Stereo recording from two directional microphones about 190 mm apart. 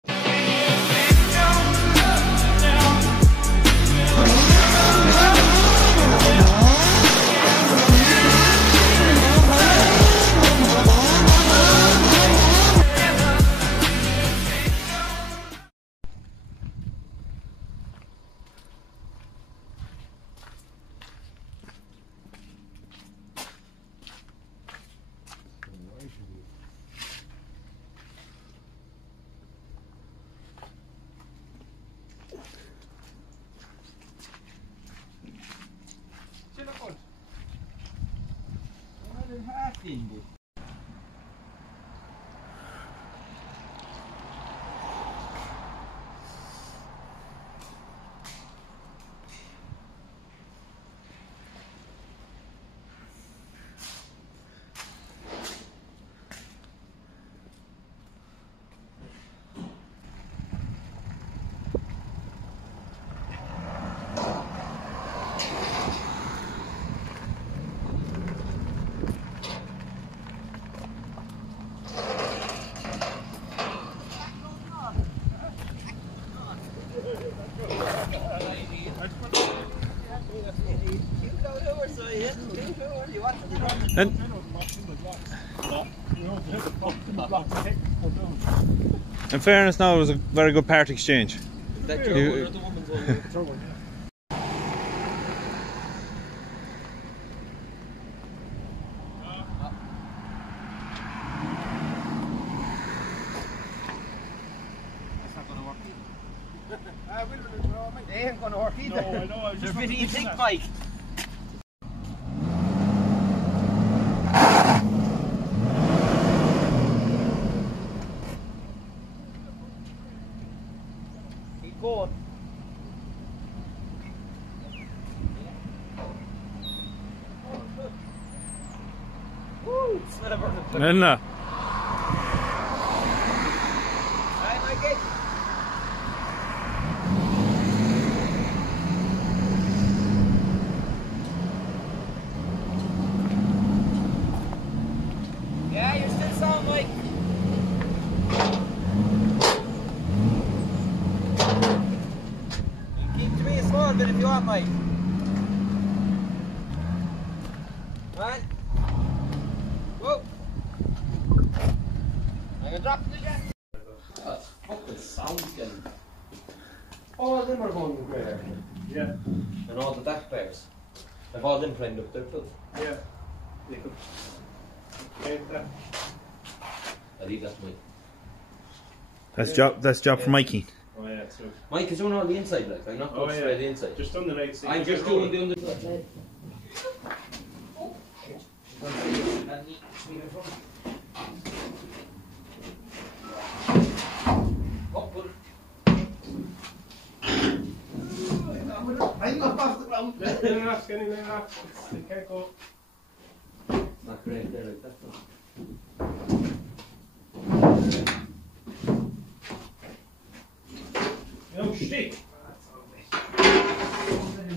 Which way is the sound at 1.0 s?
Centre (ahead or behind).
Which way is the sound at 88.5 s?
10° right (ahead or behind).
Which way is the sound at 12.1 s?
Centre (ahead or behind).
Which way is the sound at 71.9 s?
15° left (ahead or behind).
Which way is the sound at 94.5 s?
40° right (ahead or behind).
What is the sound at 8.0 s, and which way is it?
Music, 5° left (ahead or behind).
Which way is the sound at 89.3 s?
5° right (ahead or behind).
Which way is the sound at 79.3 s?
35° left (ahead or behind).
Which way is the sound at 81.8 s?
25° right (ahead or behind).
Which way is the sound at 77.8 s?
10° right (ahead or behind).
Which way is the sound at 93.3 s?
60° right (ahead or behind).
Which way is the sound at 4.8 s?
5° left (ahead or behind).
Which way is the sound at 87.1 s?
35° right (ahead or behind).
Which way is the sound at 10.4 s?
Centre (ahead or behind).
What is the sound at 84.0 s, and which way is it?
Speech, 5° left (ahead or behind).